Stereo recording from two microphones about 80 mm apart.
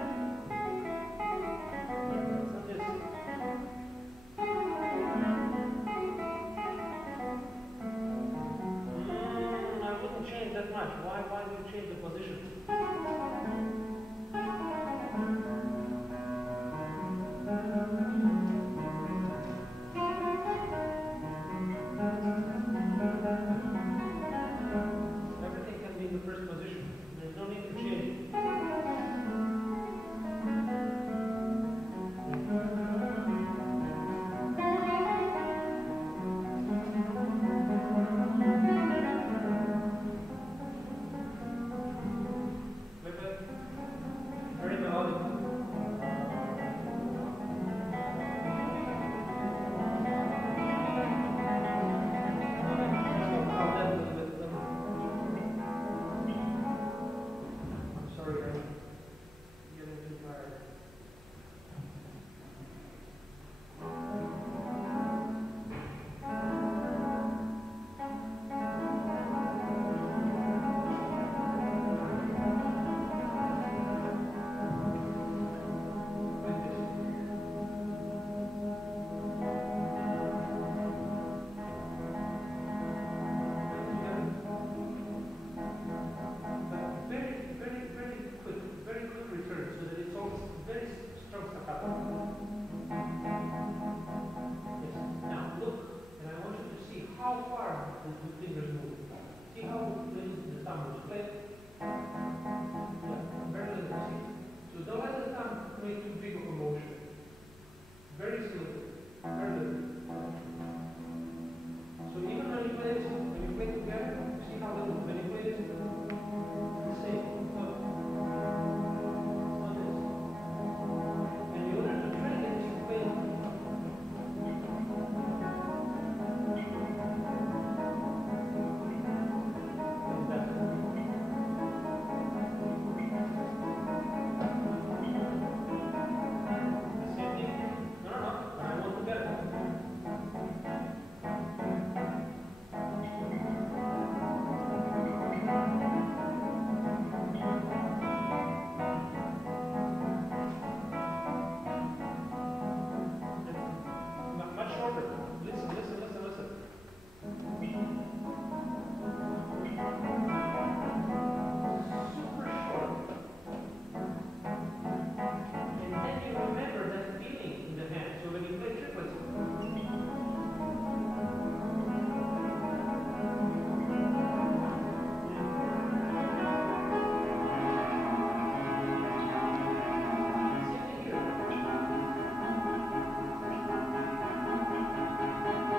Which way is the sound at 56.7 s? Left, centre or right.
Centre.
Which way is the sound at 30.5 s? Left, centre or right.
Centre.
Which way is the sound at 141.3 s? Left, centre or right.
Centre.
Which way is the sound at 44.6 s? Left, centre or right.
Centre.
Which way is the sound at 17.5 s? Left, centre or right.
Centre.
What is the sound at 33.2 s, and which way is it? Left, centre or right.
Music, centre.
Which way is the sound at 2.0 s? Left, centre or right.
Centre.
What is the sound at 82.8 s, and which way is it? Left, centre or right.
Music, centre.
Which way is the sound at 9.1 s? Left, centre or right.
Centre.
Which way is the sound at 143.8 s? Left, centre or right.
Centre.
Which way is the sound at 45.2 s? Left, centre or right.
Centre.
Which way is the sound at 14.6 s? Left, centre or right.
Centre.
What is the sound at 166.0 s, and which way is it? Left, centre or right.
Music, centre.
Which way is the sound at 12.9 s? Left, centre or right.
Centre.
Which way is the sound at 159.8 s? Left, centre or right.
Centre.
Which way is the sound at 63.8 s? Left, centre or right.
Centre.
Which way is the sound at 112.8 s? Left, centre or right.
Centre.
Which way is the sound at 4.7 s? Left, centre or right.
Centre.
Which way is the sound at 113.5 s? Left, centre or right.
Centre.